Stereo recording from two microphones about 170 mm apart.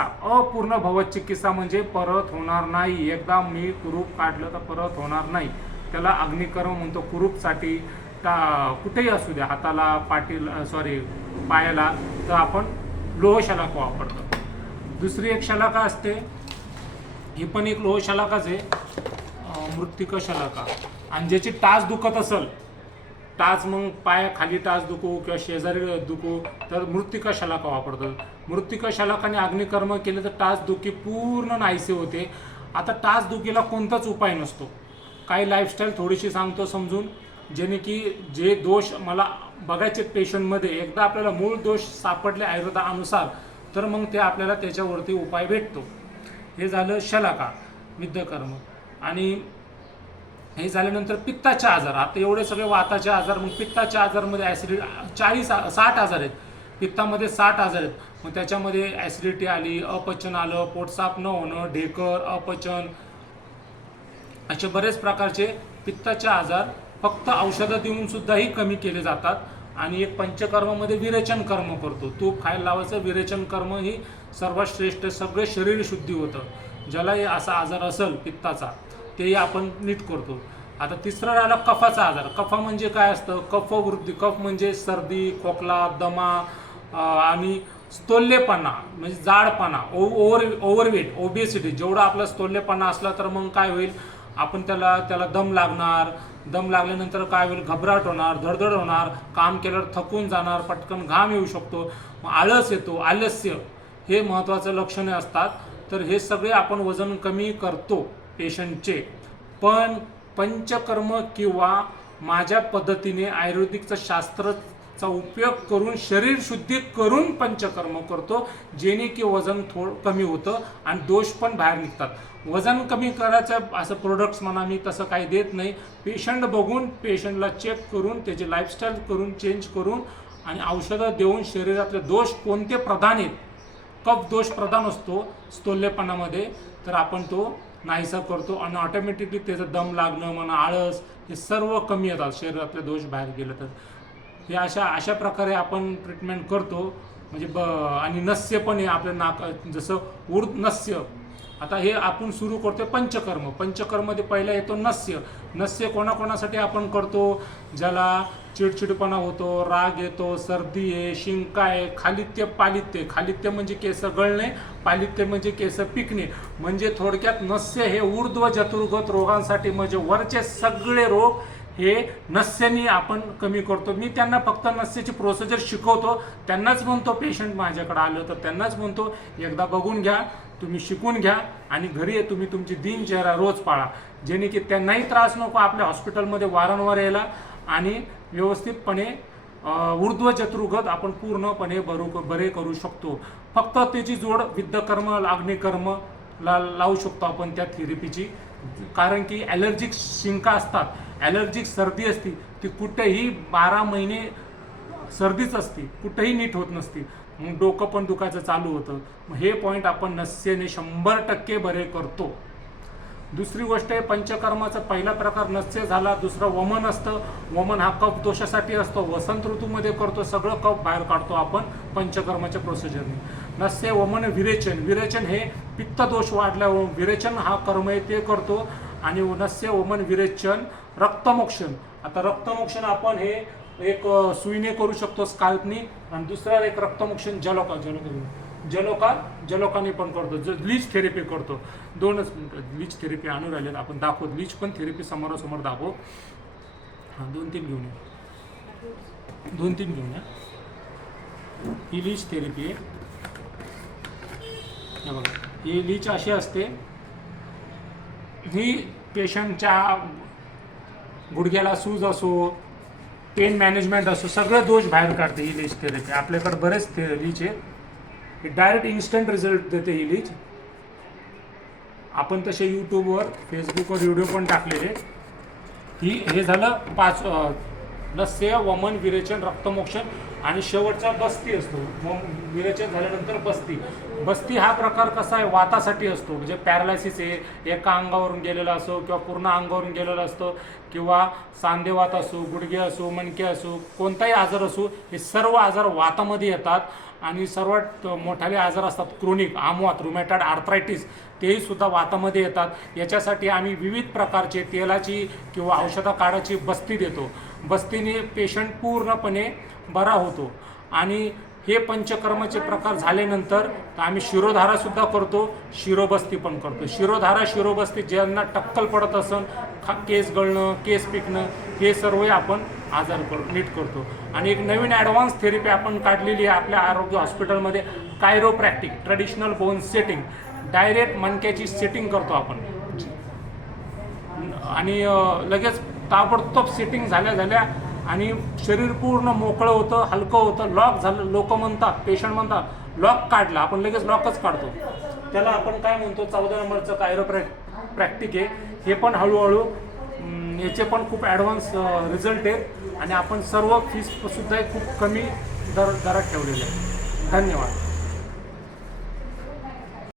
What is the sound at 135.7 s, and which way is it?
A man's voice, centre (ahead or behind).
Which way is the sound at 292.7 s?
10° right (ahead or behind).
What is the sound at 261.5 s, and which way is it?
A man's voice, 20° right (ahead or behind).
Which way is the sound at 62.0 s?
5° left (ahead or behind).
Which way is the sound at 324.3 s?
5° right (ahead or behind).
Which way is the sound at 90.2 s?
Centre (ahead or behind).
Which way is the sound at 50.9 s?
5° left (ahead or behind).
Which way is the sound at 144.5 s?
Centre (ahead or behind).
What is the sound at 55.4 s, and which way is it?
Speech, centre (ahead or behind).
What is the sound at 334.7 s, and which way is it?
A man's voice, 5° right (ahead or behind).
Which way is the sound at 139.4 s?
Centre (ahead or behind).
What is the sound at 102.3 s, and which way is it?
Speech, centre (ahead or behind).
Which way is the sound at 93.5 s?
Centre (ahead or behind).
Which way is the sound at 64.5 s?
Centre (ahead or behind).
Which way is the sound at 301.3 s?
5° right (ahead or behind).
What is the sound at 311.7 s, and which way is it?
Speech, 5° right (ahead or behind).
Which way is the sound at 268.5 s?
15° right (ahead or behind).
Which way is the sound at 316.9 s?
5° right (ahead or behind).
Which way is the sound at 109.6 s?
5° left (ahead or behind).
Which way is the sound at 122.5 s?
Centre (ahead or behind).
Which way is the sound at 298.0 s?
5° right (ahead or behind).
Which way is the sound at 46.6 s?
Centre (ahead or behind).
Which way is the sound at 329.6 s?
10° right (ahead or behind).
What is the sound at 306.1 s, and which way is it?
Speech, 5° right (ahead or behind).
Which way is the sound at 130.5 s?
Centre (ahead or behind).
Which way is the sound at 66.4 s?
5° left (ahead or behind).